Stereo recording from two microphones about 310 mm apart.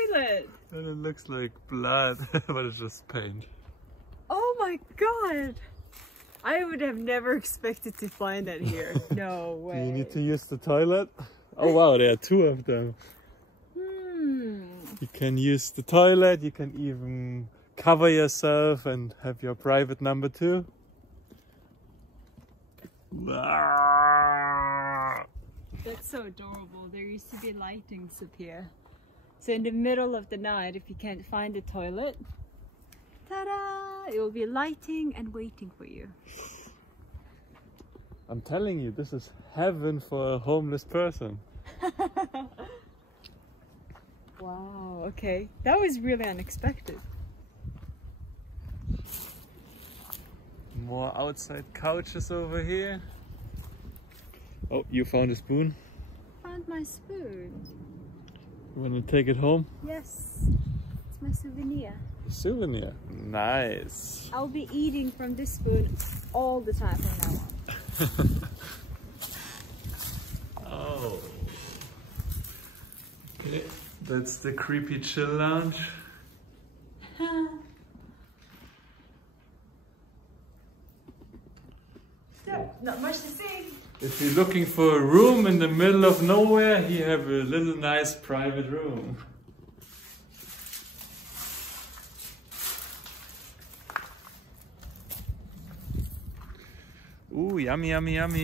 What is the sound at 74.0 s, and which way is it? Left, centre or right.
Speech, centre.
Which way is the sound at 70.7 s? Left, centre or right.
Centre.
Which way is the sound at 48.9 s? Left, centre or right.
Centre.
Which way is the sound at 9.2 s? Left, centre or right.
Centre.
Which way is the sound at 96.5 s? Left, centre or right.
Centre.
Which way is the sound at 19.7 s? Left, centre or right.
Centre.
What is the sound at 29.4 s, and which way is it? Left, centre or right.
Speech, left.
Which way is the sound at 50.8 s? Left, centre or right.
Centre.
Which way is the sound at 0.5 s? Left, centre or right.
Centre.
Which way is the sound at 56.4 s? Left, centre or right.
Centre.